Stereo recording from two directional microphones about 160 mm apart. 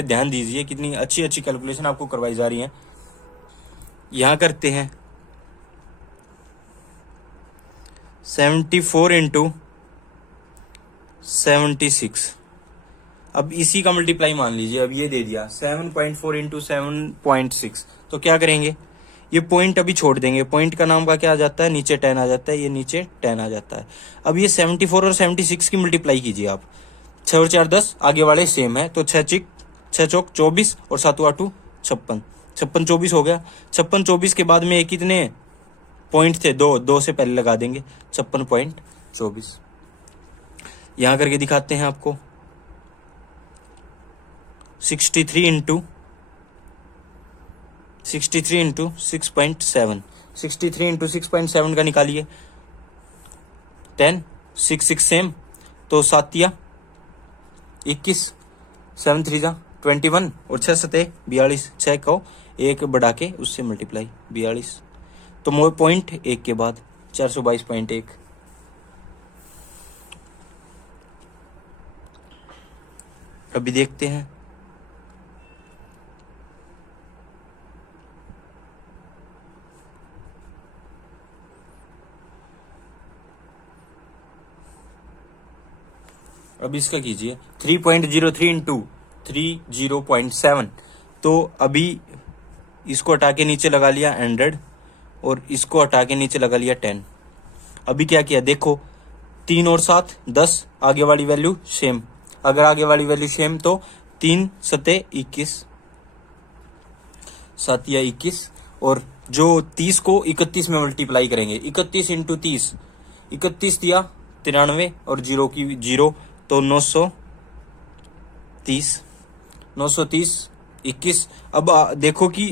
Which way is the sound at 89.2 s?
35° left (ahead or behind).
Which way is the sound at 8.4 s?
60° left (ahead or behind).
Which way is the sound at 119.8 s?
30° left (ahead or behind).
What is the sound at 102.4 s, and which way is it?
Speech, 25° left (ahead or behind).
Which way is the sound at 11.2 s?
55° left (ahead or behind).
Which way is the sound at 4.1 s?
45° left (ahead or behind).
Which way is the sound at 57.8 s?
25° left (ahead or behind).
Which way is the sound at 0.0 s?
40° left (ahead or behind).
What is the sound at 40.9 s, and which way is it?
Speech, 55° left (ahead or behind).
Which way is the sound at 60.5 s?
70° left (ahead or behind).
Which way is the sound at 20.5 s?
50° left (ahead or behind).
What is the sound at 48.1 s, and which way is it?
Speech, 50° left (ahead or behind).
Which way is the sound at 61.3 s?
45° left (ahead or behind).